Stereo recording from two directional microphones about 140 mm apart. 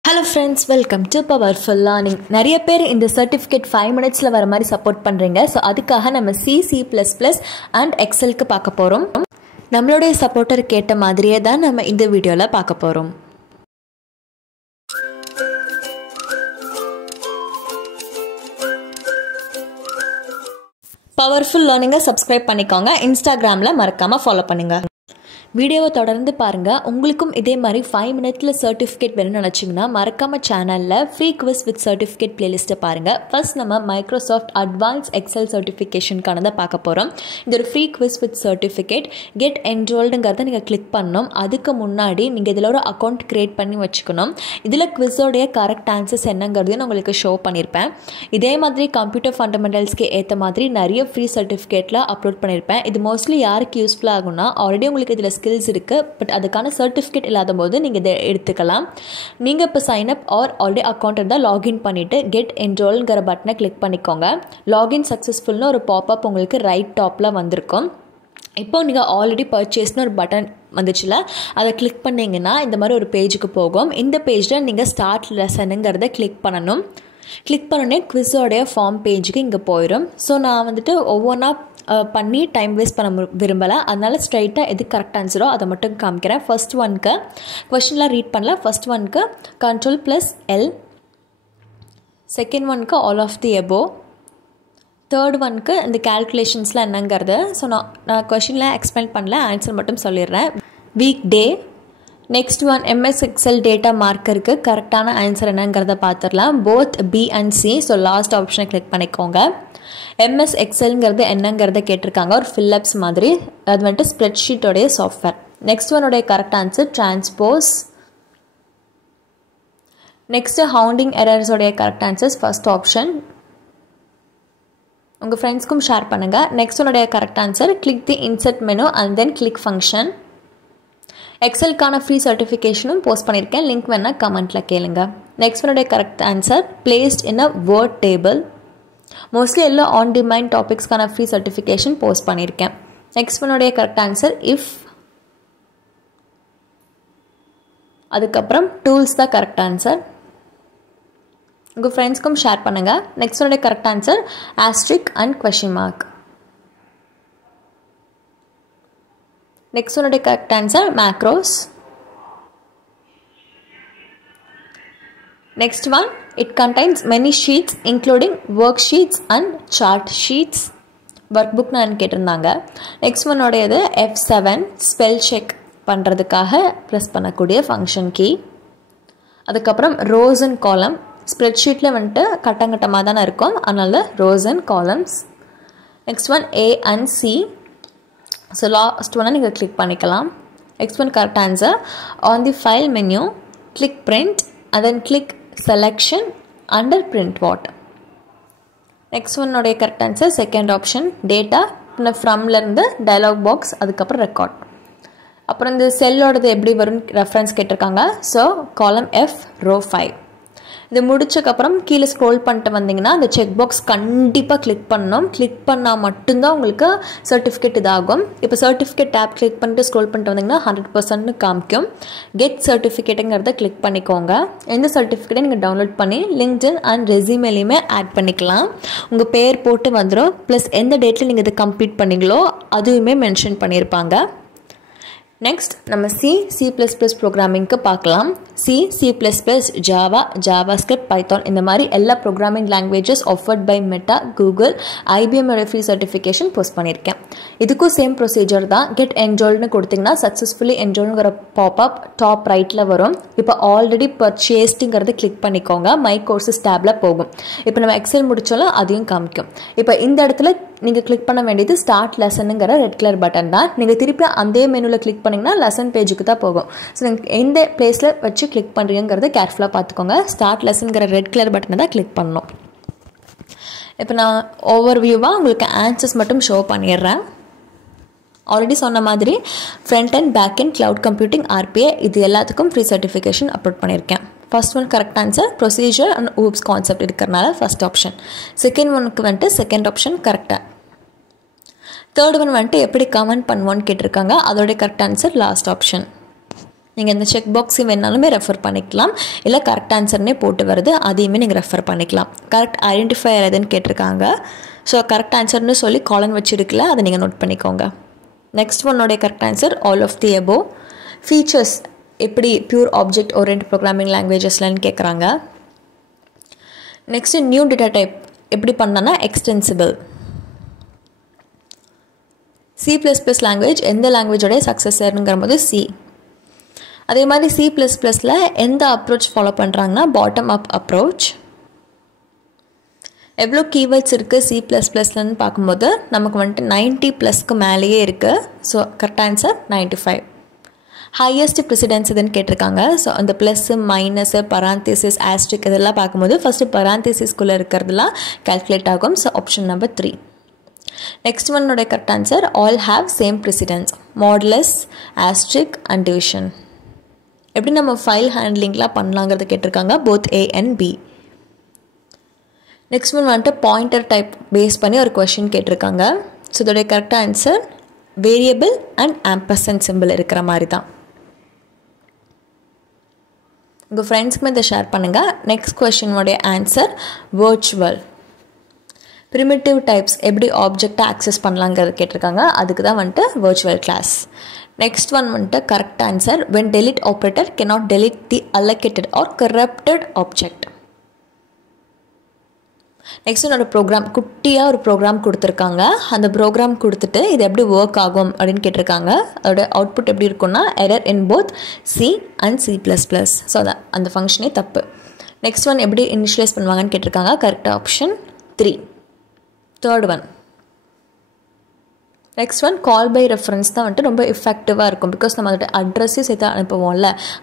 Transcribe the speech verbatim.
Hello friends, welcome to Powerful Learning. நிறைய பேர் இந்த certificate five minutes ல வர மாதிரி சப்போர்ட் பண்றீங்க. சோ அதுக்காக நம்ம C, C++ and Excel க்கு பார்க்க போறோம். நம்மளுடைய சப்போர்ட்டர் கேட்ட மாதிரியே தான் நம்ம இந்த வீடியோல பார்க்க போறோம். Powerful Learning subscribe பண்ணிக்கோங்க. Instagramல மறக்காம ஃபாலோ பண்ணுங்க. வீடியோவை தொடர்ந்து பாருங்க. உங்களுக்கும் இதே மாதிரி five மினிட்ஸ்ல சர்டிஃபிகேட் வேணும்னு நினைச்சீங்கன்னா மறக்காம சேனல்ல ஃப்ரீ குவிஸ் வித் சர்டிஃபிகேட் பிளேலிஸ்ட்டை பாருங்க. ஃபர்ஸ்ட் நம்ம மைக்ரோசாஃப்ட் அட்வான்ஸ் எக்ஸல் சர்டிஃபிகேஷனுக்கானதை பார்க்க போறோம். இது ஒரு free quiz with certificate. Get என்ரோல்டுங்கிறத நீங்க கிளிக் பண்ணணும். அதுக்கு முன்னாடி நீங்க இதில் ஒரு அக்கௌண்ட் கிரியேட் பண்ணி வச்சுக்கணும். இதில் குவிஸோடைய கரெக்ட் ஆன்சர்ஸ் என்னங்கிறதையும் உங்களுக்கு ஷோ பண்ணியிருப்பேன். இதே மாதிரி கம்ப்யூட்டர் ஃபண்டமெண்டல்ஸ்க்கு ஏற்ற மாதிரி நிறைய ஃப்ரீ சர்டிஃபிகேட்ல அப்லோட் பண்ணியிருப்பேன். இது மோஸ்ட்லி யாருக்கு யூஸ்ஃபுல் ஆகும்னா ஆல்ரெடி உங்களுக்கு இதில் ஸ்கில்ஸ் இருக்கு, பட் அதுக்கான சர்டிஃபிகேட் இல்லாத போது நீங்க இதை எடுத்துக்கலாம். நீங்க இப்போ sign up are already account இருந்தால் லாகின் பண்ணிட்டு கெட் என்ரோல்ங்கிற பட்டனை கிளிக் பண்ணிக்கோங்க. லாகின் சக்ஸஸ்ஃபுல்னு ஒரு பாப்அப் உங்களுக்கு ரைட் டாப்ல வந்திருக்கும். இப்போ நீங்கள் ஆல்ரெடி பர்ச்சேஸ்னு ஒரு பட்டன் வந்துச்சுல, அதை கிளிக் பண்ணிங்கன்னா இந்த மாதிரி ஒரு பேஜுக்கு போகும். இந்த பேஜில் நீங்கள் ஸ்டார்ட் லெசனுங்கிறத கிளிக் பண்ணணும். கிளிக் பண்ணோடனே குவிஸோடைய ஃபார்ம் பேஜுக்கு இங்கே போயிடும். ஸோ நான் வந்துட்டு ஒவ்வொன்றா பண்ணி டைம் வேஸ்ட் பண்ண விரும்பலை, அதனால ஸ்ட்ரைட்டாக எது கரெக்ட் ஆன்சரோ அதை மட்டும் காமிக்கிறேன். ஃபர்ஸ்ட் ஒன்க்கு கொஸ்டின்லாம் ரீட் பண்ணல. First ஒன்க்கு control plus L, second ஒன்க்கு all of the above, third ஒன்க்கு இந்த கேல்குலேஷன்ஸ்லாம் என்னங்கிறது. ஸோ நான் நான் கொஸ்டின்லாம் எக்ஸ்பிளைன் பண்ணல, ஆன்சர் மட்டும் சொல்லிடுறேன். Week day. Next one MS XL data மார்க்கருக்கு கரெக்டான ஆன்சர் என்னங்கிறத பார்த்துடலாம். Both B and C. So last ஆப்ஷனை கிளிக் பண்ணிக்கோங்க. எம்எஸ் எக்ஸல்ங்கிறது என்னங்கிறத கேட்டிருக்காங்க, ஒரு ஃபில்லப்ஸ் மாதிரி. அது வந்துட்டு ஸ்ப்ரெட்ஷீட்டோடைய software. Next ஒன்னுடைய correct answer transpose. Next ஹவுண்டிங் எரர்ஸோடைய correct answers first option. உங்கள் ஃப்ரெண்ட்ஸ்க்கும் ஷேர் பண்ணுங்கள். Next ஒன்னுடைய correct answer click the insert menu and then click function. எக்ஸலுக்கான free சர்டிஃபிகேஷனும் post பண்ணியிருக்கேன், லிங்க் வேணால் கமெண்ட்டில் கேளுங்க. Next ஒன்னுடைய correct answer placed in a word table. Mostly எல்லாம் on demand டாபிக்ஸ்க்கான free certification post பண்ணியிருக்கேன். Next ஒன்னுடைய correct answer if. அதுக்கப்புறம் tools தான் correct answer. உங்கள் ஃப்ரெண்ட்ஸ்க்கும் ஷேர் பண்ணுங்கள். Next ஒன்னுடைய correct answer ஆஸ்ட்ரிக் and question mark. Next ஒன்னுடைய correct answer macros. Next one, it contains many sheets including worksheets and chart sheets. Workbook நான் கேட்டிருந்தாங்க. Next ஒன்னோடையது F seven spell check பண்ணுறதுக்காக press பண்ணக்கூடிய function key. அதுக்கப்புறம் rose and காலம். ஸ்ப்ரெட்ஷீட்டில் வந்துட்டு கட்டங்கட்டமாக தானே இருக்கும், அதனால rose and columns. Next one A and C. So last ஒன்னை நீங்கள் கிளிக் பண்ணிக்கலாம். Next one correct answer on the file menu click print and then click selection under print what. Next one உடைய correct answer second option data from இருந்து dialog box அதுக்கப்புறம் record. அப்புறம் இந்த செல்லோடது எப்படி வரும் ரெஃபரன்ஸ் கேட்டிருக்காங்க. So column F row five. இது முடிச்சதுக்கு அப்புறம் கீழே ஸ்க்ரோல் பண்ணிட்டு வந்தீங்கன்னா அந்த செக் பாக்ஸ் கண்டிப்பாக கிளிக் பண்ணணும். கிளிக் பண்ணால் மட்டும்தான் உங்களுக்கு சர்டிஃபிகேட் இதாகும். இப்போ சர்டிஃபிகேட் டேப் கிளிக் பண்ணிட்டு ஸ்க்ரோல் பண்ணிட்டு வந்தீங்கன்னா ஹண்ட்ரட் பர்சன்ட்னு காமிக்கும். கெட் சர்டிஃபிகேட்டுங்கிறத கிளிக் பண்ணிக்கோங்க. எந்த சர்டிஃபிகேட்டை நீங்கள் டவுன்லோட் பண்ணி லிங்க்டின் அண்ட் ரெஸ்யூமேலையுமே ஆட் பண்ணிக்கலாம். உங்கள் பேர் போட்டு வந்துடும். ப்ளஸ் எந்த டேட்டில் நீங்கள் இதை கம்ப்ளீட் பண்ணீங்களோ அதுவுமே மென்ஷன் பண்ணியிருப்பாங்க. நெக்ஸ்ட் நம்ம சி சி ப்ளஸ் ப்ளஸ் ப்ரோக்ராமிங்க்கு பார்க்கலாம். C C plus plus Java JavaScript Python இந்த மாதிரி எல்லா programming languages offered by meta Google ஐபிஎம்மோட free certification post பண்ணியிருக்கேன். இதுக்கும் சேம் ப்ரொசீஜர் தான். கெட் என்ரோல்னு கொடுத்தீங்கன்னா சக்ஸஸ்ஃபுல்லி என்ரோல்ங்கிற பாப்அப் டாப் ரைட்டில் வரும். இப்போ ஆல்ரெடி பர்ச்சேஸ்டுங்கிறத கிளிக் பண்ணிக்கோங்க. மை கோர்சஸ் டேப்பில் போகும். இப்போ நம்ம எக்ஸல் முடிச்சாலும் அதையும் காமிக்கும். இப்போ இந்த இடத்துல நீங்கள் கிளிக் பண்ண வேண்டியது ஸ்டார்ட் லெசனுங்கிற ரெட் கலர் பட்டன் தான். நீங்கள் திருப்பி அதே மெனுவில் கிளிக் பண்ணிங்கன்னா லெசன் பேஜுக்கு தான் போகும். ஸோ நீங்கள் எந்த பிளேஸில் வச்சு கிளிக் பண்ணுறீங்கிறத கேர்ஃபுல்லாக பார்த்துக்கோங்க. ஸ்டார்ட் லெசனுங்கிற ரெட் கலர் பட்டனை தான் கிளிக் பண்ணணும். இப்போ நான் ஓவர் வியூவாக உங்களுக்கு ஆன்சர்ஸ் மட்டும் ஷோ பண்ணிடுறேன். ஆல்ரெடி சொன்ன மாதிரி front and back and cloud computing RBA இது எல்லாத்துக்கும் ஃப்ரீ சர்டிஃபிகேஷன் அப்லோட் பண்ணியிருக்கேன். First one correct answer procedure and oops concept இருக்கிறனால ஃபர்ஸ்ட் ஆப்ஷன். செகண்ட் ஒனுக்கு வந்துட்டு செகண்ட் ஆப்ஷன் கரெக்டாக. தேர்ட் ஒன் வந்துட்டு எப்படி கமெண்ட் பண்ணுவோன்னு கேட்டிருக்காங்க. அதோடைய கரெக்ட் ஆன்சர் லாஸ்ட் ஆப்ஷன். நீங்கள் இந்த செக் பாக்ஸையும் வேணாலுமே ரெஃபர் பண்ணிக்கலாம். இல்லை கரெக்ட் ஆன்சர்னே போட்டு வருது அதையுமே நீங்கள் ரெஃபர் பண்ணிக்கலாம். கரெக்ட் ஐடென்டிஃபையர் எதுன்னு கேட்டிருக்காங்க. ஸோ கரெக்ட் ஆன்சர்னு சொல்லி காலன் வச்சுருக்கல அதை நீங்கள் நோட் பண்ணிக்கோங்க. Next ஒன்னோடைய correct answer all of the above. Features எப்படி பியூர் ஆப்ஜெக்ட் ஓரியன்ட் ப்ரோக்ராமிங் லாங்குவேஜஸ்லன்னு கேட்குறாங்க. நெக்ஸ்ட்டு நியூ டேட்டா டைப் எப்படி பண்ணான்னா extensible. C plus plus language எந்த லாங்குவேஜோடைய சக்ஸஸர்ங்கிற போது சி. அதே மாதிரி சி ப்ளஸ் ப்ளஸில் எந்த அப்ரோச் ஃபாலோ பண்ணுறாங்கன்னா பாட்டம் அப் அப்ரோச். எவ்வளோ கீவேர்ட்ஸ் இருக்குது சி ப்ளஸ் ப்ளஸ்லன்னு பார்க்கும்போது நமக்கு வந்துட்டு நைன்ட்டி ப்ளஸ்க்கு மேலேயே இருக்குது. So correct answer ninety five. Highest precedence இதுன்னு கேட்டிருக்காங்க. ஸோ அந்த ப்ளஸ்ஸு மைனஸு பராந்தசிஸ் ஆஸ்ட்ரிக் இதெல்லாம் பார்க்கும்போது ஃபஸ்ட்டு பராந்தசிஸ்குள்ளே இருக்கிறதுலாம் கால்குலேட் ஆகும். So option number three. Next ஒன்னோட correct answer all have same precedence modulus ஆஸ்ட்ரிக் and division. எப்படி நம்ம ஃபைல் ஹேண்ட்லிங்லாம் பண்ணலாங்கிறது கேட்டிருக்காங்க. Both A and B. Next one வந்துட்டு பாயிண்டர் டைப் பேஸ் பண்ணி ஒரு கொஷின் கேட்டிருக்காங்க. ஸோ இதோடைய correct answer variable and ampersand simple இருக்கிற மாதிரி தான். உங்கள் ஃப்ரெண்ட்ஸ்க்குமே இதை ஷேர் பண்ணுங்கள். Next கொஷினுடைய answer virtual. Primitive types எப்படி ஆப்ஜெக்டை ஆக்சஸ் பண்ணலாங்கிறது கேட்டிருக்காங்க. அதுக்கு தான் வந்துட்டு வர்ச்சுவல் கிளாஸ். நெக்ஸ்ட் ஒன் வந்துட்டு correct answer when delete operator cannot delete the allocated R corrupted object. Next என்னோட ப்ரோக்ராம் குட்டியாக ஒரு ப்ரோக்ராம் கொடுத்துருக்காங்க. அந்த ப்ரோக்ராம் கொடுத்துட்டு இது எப்படி ஒர்க் ஆகும் அப்படின்னு கேட்டிருக்காங்க. அதோட அவுட்புட் எப்படி இருக்குன்னா error in both C and C plus plus. So அதான் அந்த ஃபங்க்ஷனே தப்பு. நெக்ஸ்ட் ஒன் எப்படி இனிஷியலைஸ் பண்ணுவாங்கன்னு கேட்டிருக்காங்க. Correct option three. Third one. Next one call by reference தான் வந்துட்டு ரொம்ப எஃபெக்டிவாக இருக்கும். பிகாஸ் நம்ம அதோட அட்ரஸையும் சேர்த்து அனுப்புவோம்ல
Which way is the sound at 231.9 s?
50° left (ahead or behind).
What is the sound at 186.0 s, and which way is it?
A woman's voice, 30° left (ahead or behind).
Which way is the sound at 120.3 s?
30° left (ahead or behind).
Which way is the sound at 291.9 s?
35° left (ahead or behind).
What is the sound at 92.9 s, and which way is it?
A woman's voice, 35° left (ahead or behind).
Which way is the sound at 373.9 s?
30° left (ahead or behind).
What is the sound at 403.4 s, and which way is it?
Speech, 35° left (ahead or behind).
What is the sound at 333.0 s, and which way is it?
A woman's voice, 30° left (ahead or behind).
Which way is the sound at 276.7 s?
55° left (ahead or behind).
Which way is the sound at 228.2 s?
65° left (ahead or behind).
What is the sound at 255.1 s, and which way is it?
A woman's voice, 40° left (ahead or behind).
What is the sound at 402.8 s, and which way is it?
Speech, 55° left (ahead or behind).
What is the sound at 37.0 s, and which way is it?
A woman's voice, 30° left (ahead or behind).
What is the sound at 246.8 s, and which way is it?
A woman's voice, 35° left (ahead or behind).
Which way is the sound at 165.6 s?
30° left (ahead or behind).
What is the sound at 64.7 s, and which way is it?
Speech, 30° left (ahead or behind).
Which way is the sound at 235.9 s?
20° left (ahead or behind).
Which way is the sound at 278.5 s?
35° left (ahead or behind).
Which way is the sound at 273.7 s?
30° left (ahead or behind).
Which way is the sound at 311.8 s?
35° left (ahead or behind).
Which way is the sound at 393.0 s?
40° left (ahead or behind).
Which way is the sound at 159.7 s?
30° left (ahead or behind).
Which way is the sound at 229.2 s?
45° left (ahead or behind).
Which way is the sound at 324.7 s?
40° left (ahead or behind).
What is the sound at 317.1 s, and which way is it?
Speech, 30° left (ahead or behind).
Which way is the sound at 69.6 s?
45° left (ahead or behind).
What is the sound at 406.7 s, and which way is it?
Speech, 40° left (ahead or behind).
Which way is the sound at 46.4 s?
40° left (ahead or behind).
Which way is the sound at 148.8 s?
25° left (ahead or behind).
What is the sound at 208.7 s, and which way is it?
A woman's voice, 35° left (ahead or behind).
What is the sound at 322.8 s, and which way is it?
Speech, 35° left (ahead or behind).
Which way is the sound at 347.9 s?
40° left (ahead or behind).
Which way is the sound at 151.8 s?
30° left (ahead or behind).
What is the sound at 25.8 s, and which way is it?
A woman's voice, 40° left (ahead or behind).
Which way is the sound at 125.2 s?
30° left (ahead or behind).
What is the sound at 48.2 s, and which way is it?
A woman's voice, 45° left (ahead or behind).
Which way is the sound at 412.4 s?
30° left (ahead or behind).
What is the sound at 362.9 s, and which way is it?
A woman's voice, 30° left (ahead or behind).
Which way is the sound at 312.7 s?
20° left (ahead or behind).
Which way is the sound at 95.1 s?
35° left (ahead or behind).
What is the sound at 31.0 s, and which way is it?
A woman's voice, 40° left (ahead or behind).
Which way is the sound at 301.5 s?
45° left (ahead or behind).